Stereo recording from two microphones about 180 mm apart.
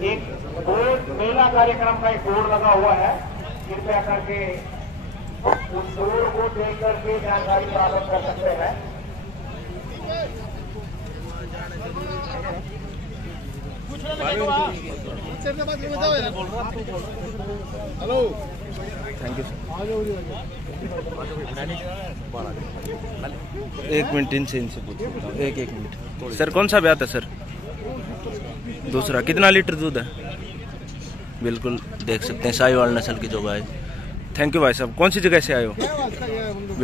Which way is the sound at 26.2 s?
10° right (ahead or behind).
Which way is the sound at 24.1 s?
15° right (ahead or behind).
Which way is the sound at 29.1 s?
5° right (ahead or behind).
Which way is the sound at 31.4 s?
5° right (ahead or behind).